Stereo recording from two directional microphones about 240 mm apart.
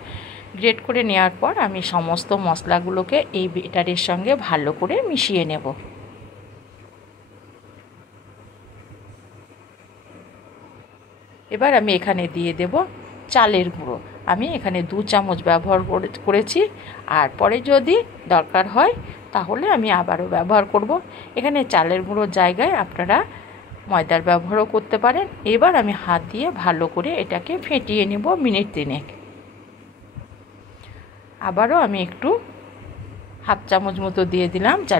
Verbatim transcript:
Great করে নেওয়ার পর আমি সমস্ত মশলাগুলোকে এই ব্যাটারের সঙ্গে ভালো করে মিশিয়ে নেব। এবার আমি এখানে দিয়ে দেব চালের গুঁড়ো। আমি এখানে দু চামচ ব্যবহার করেছি, আর পরে যদি দরকার হয় তাহলে আমি আবারও ব্যবহার করব। এখানে চালের গুঁড়োর জায়গায় আপনারা ময়দার ব্যবহারও করতে পারেন। এবার আমি হাত দিয়ে ভালো করে এটাকে ফেটিয়ে নেব মিনিট তিনেক। আবারও আমি একটু হাফ চামচ মতো দিয়ে দিলাম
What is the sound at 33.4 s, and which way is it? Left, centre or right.
A woman's voice, centre.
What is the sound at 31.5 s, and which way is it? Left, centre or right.
A woman's voice, centre.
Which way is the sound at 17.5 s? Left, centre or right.
Centre.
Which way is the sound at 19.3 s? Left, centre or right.
Left.